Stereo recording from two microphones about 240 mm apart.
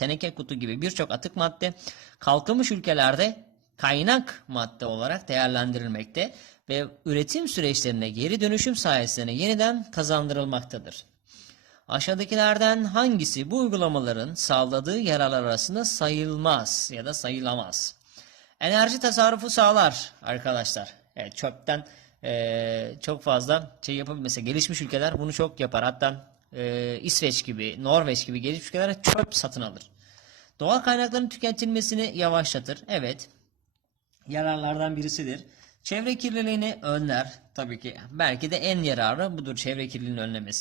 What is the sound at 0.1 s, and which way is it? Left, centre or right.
Speech, right.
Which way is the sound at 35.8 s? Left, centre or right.
Right.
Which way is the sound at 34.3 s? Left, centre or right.
Right.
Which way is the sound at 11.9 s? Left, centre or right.
Right.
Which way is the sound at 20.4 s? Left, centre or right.
Right.